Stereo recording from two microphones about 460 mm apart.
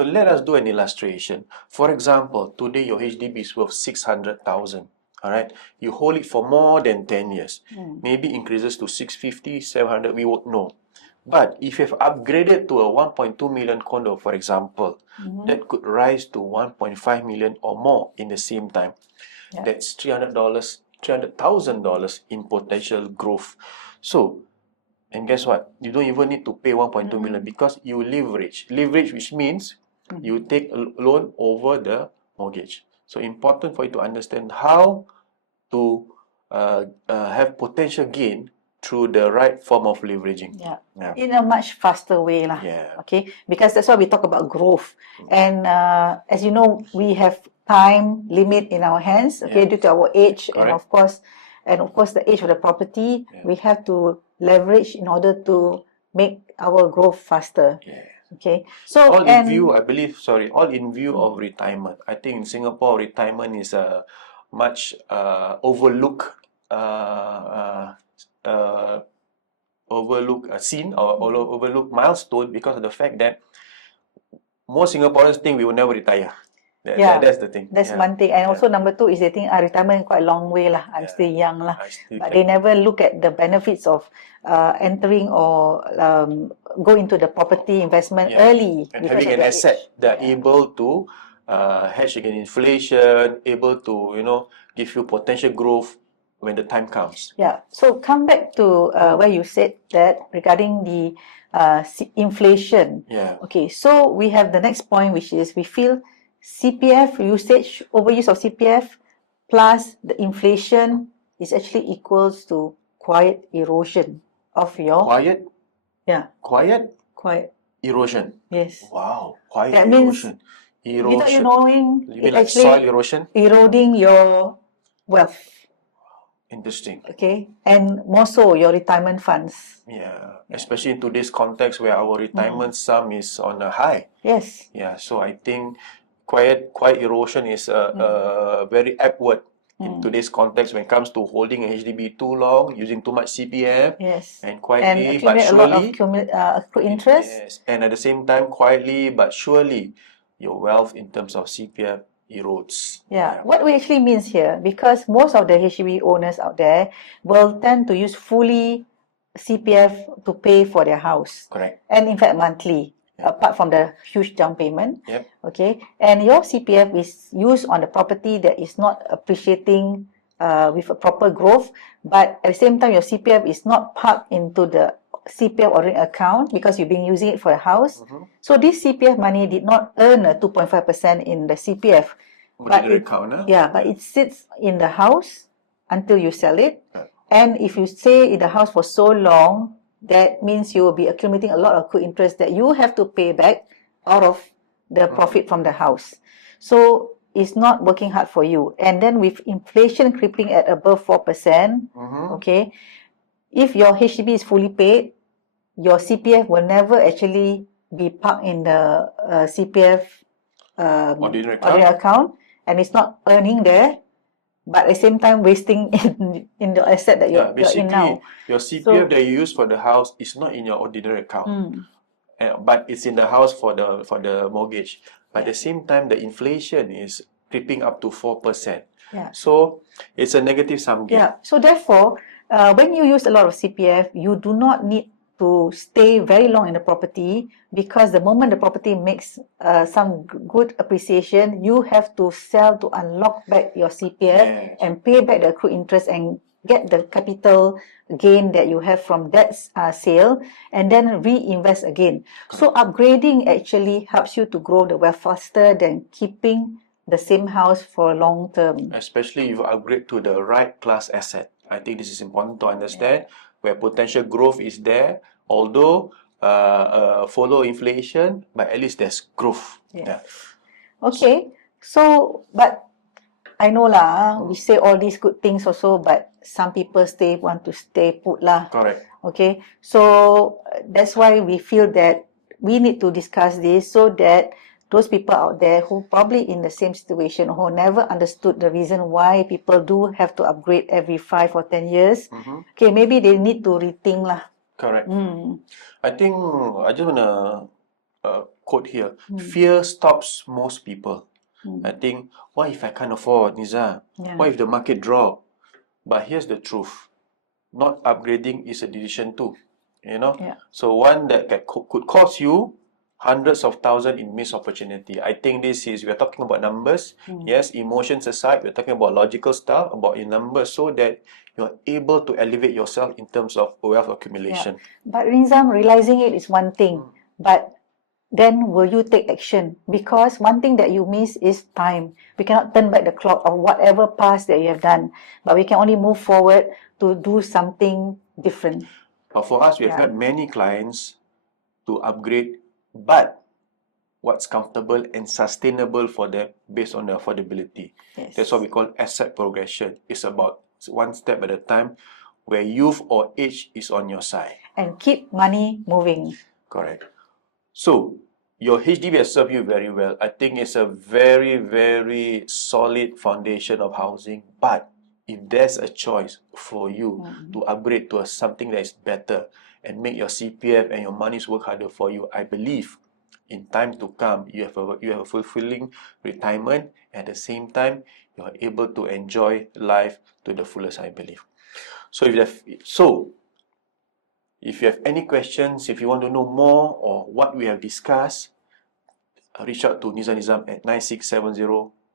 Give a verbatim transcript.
So let us do an illustration. For example, today your H D B is worth six hundred thousand. All right, you hold it for more than ten years. Mm. Maybe increases to six fifty, seven hundred, we won't know. But if you've upgraded to a one point two million condo, for example, mm-hmm. that could rise to one point five million or more in the same time. Yeah. That's three hundred dollars, three hundred thousand dollars in potential growth. So, and guess what? You don't even need to pay one point two mm-hmm. million because you leverage. Leverage, which means mm-hmm. you take a loan over the mortgage. So important for you to understand how to uh, uh, have potential gain through the right form of leveraging. Yeah, yeah. In a much faster way lah. Yeah. Okay, because that's why we talk about growth. Mm. And uh, as you know, we have time limit in our hands. Okay, yeah. due to our age. Correct. and of course, and of course the age of the property, yeah. we have to leverage in order to make our growth faster. Yeah. Okay, so all and, in view, I believe, sorry, all in view of retirement. I think in Singapore, retirement is a much uh, overlooked, uh, uh, uh, overlooked uh, scene or mm-hmm. overlooked milestone because of the fact that most Singaporeans think we will never retire. That, yeah, that, that's the thing. That's yeah. one thing, and yeah. also number two is they think ah, retirement is quite a long way lah. I'm yeah. still young lah, still but they never look at the benefits of uh, entering or um, go into the property investment yeah. early. And having an asset that yeah. able to uh, hedge against inflation, able to you know give you potential growth when the time comes. Yeah. So come back to uh, where you said that regarding the uh, inflation. Yeah. Okay. So we have the next point, which is we feel C P F usage, overuse of C P F plus the inflation is actually equals to quiet erosion of your... Quiet? Yeah. Quiet? Quiet. Erosion? Yes. Wow. Quiet that erosion. Means erosion. Without you knowing, you mean like soil erosion? Eroding your wealth. Interesting. Okay. And more so, your retirement funds. Yeah. Especially in today's context where our retirement mm. sum is on a high. Yes. Yeah. So I think... Quiet, quiet erosion is a, mm. a very apt word in mm. today's context when it comes to holding a H D B too long, using too much C P F, yes, and quietly and but surely, a lot of uh, accrued interest, yes, and at the same time, quietly but surely, your wealth in terms of C P F erodes. Yeah, yeah. What we actually means here, because most of the H D B owners out there will tend to use fully C P F to pay for their house. Correct. And in fact, monthly. Apart from the huge down payment, yep. okay, and your C P F is used on the property that is not appreciating uh, with a proper growth, but at the same time, your C P F is not parked into the C P F ordering account because you've been using it for the house. Mm-hmm. So this C P F money did not earn a two point five percent in the C P F. But it, account, huh? Yeah, but it sits in the house until you sell it, yeah. and if you stay in the house for so long, that means you will be accumulating a lot of accrued interest that you have to pay back out of the profit from the house. So it's not working hard for you. And then with inflation creeping at above four percent, mm-hmm. okay, if your H D B is fully paid, your C P F will never actually be parked in the uh, C P F um, ordinary account. account and it's not earning there. but at the same time wasting in, in the asset that you're, yeah, you're in now. Your C P F so, that you use for the house is not in your ordinary account, mm. uh, but it's in the house for the for the mortgage. But yeah. at the same time, the inflation is creeping up to four percent. Yeah. So it's a negative sum game. Yeah. So therefore, uh, when you use a lot of C P F, you do not need to stay very long in the property, because the moment the property makes uh, some good appreciation, you have to sell to unlock back your C P F yes. and pay back the accrued interest and get the capital gain that you have from that uh, sale, and then reinvest again. So upgrading actually helps you to grow the wealth faster than keeping the same house for long term. Especially if you upgrade to the right class asset. I think this is important to understand. Yeah. Where potential growth is there, although uh, uh, follow inflation, but at least there's growth. Yes. Yeah. Okay, so, but I know lah, we say all these good things also, but some people stay want to stay put lah. Correct. Okay, so that's why we feel that we need to discuss this, so that those people out there who probably in the same situation, who never understood the reason why people do have to upgrade every five or ten years, mm-hmm. okay, maybe they need to rethink lah. Correct. Mm. I think I just wanna uh, quote here: mm. fear stops most people. Mm. I think, what if I can't afford, Niza? Yeah. What if the market drop? But here's the truth: not upgrading is a decision too. You know, yeah. so one that could cost you hundreds of thousands in missed opportunity. I think this is, we're talking about numbers. Mm. Yes, emotions aside, we're talking about logical stuff, about your numbers, so that you're able to elevate yourself in terms of wealth accumulation. Yeah. But Rinzam, realizing it is one thing, mm. but then will you take action? Because one thing that you miss is time. We cannot turn back the clock of whatever past that you have done, but we can only move forward to do something different. But for us, we have yeah. had many clients to upgrade, but what's comfortable and sustainable for them based on the affordability. Yes. That's what we call asset progression. It's about one step at a time, where youth or age is on your side. And keep money moving. Correct. So, your H D B has served you very well. I think it's a very, very solid foundation of housing. But if there's a choice for you mm-hmm. to upgrade to a, something that is better, and make your C P F and your monies work harder for you, I believe in time to come, you have a, you have a fulfilling retirement. At the same time, you are able to enjoy life to the fullest, I believe. So if you have, so if you have any questions, if you want to know more or what we have discussed, reach out to Nizam Nizam at nine six seven zero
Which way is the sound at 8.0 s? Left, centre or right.
Right.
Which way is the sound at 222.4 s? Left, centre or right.
Right.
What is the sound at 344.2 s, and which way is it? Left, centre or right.
Speech, right.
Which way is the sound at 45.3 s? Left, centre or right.
Left.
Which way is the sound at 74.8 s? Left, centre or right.
Right.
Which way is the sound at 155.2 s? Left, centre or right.
Left.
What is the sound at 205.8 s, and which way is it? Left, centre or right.
A woman's voice, left.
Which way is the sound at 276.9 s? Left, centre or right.
Left.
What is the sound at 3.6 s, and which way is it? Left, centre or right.
Speech, right.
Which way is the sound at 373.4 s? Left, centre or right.
Right.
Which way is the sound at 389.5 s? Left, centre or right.
Right.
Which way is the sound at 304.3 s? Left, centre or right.
Right.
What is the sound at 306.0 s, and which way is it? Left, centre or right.
Speech, right.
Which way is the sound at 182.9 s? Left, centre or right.
Right.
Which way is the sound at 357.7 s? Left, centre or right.
Right.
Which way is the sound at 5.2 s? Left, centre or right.
Right.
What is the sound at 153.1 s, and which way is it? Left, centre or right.
Speech, left.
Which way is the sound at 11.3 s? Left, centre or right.
Right.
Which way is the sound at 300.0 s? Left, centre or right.
Right.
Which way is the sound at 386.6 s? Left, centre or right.
Right.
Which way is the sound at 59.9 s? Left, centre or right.
Right.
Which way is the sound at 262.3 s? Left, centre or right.
Right.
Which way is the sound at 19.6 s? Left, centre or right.
Right.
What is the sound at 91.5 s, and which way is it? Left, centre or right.
Speech, right.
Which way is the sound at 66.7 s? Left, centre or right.
Right.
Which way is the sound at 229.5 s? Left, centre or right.
Right.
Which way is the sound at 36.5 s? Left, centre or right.
Right.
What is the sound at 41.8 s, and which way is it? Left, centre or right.
Speech, left.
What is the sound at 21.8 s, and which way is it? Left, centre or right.
Speech, right.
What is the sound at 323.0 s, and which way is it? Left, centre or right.
Speech, right.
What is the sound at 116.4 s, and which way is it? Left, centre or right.
Speech, right.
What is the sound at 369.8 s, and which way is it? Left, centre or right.
Speech, right.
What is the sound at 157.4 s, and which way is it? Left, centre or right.
Music, left.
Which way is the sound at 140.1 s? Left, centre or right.
Right.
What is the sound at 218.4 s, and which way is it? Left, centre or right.
Speech, right.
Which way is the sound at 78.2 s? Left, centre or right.
Left.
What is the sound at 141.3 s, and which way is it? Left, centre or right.
Speech, right.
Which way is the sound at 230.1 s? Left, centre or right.
Right.